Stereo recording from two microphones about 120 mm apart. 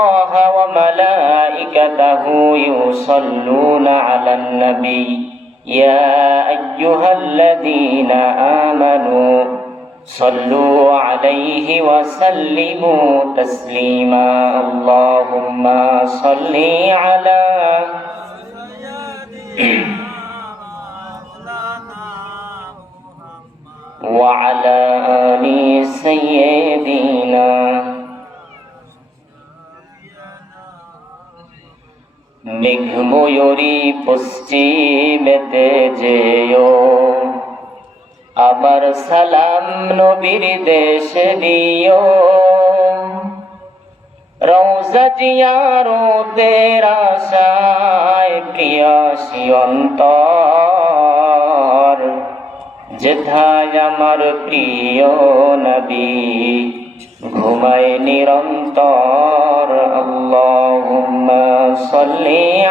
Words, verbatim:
الله وملائكته يصلون على النبي يا أيها الذين آمنوا صلوا عليه وسلموا تسليما اللهم صل على وعلى آل سيدنا মেঘময়ূরী পশ্চিমেতে যেও আমার সালাম নবীর দেশে দিও রওজা জিয়ারতের আশায় প্রিয়াসী অন্তর যেথায় আমার প্রিয় নবী ঘুমায় নিরন্তর আল্লাহুম্মা সাল্লি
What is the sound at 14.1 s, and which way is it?
Mantra, 50° right (ahead or behind).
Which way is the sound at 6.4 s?
10° right (ahead or behind).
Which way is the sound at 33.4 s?
15° right (ahead or behind).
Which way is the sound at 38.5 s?
5° right (ahead or behind).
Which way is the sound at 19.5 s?
60° right (ahead or behind).